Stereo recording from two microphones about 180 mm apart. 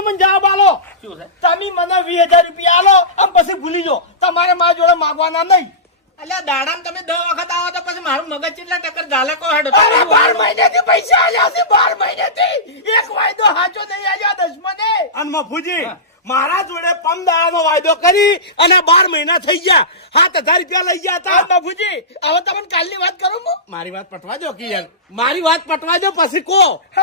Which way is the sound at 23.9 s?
40° left (ahead or behind).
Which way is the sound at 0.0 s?
45° left (ahead or behind).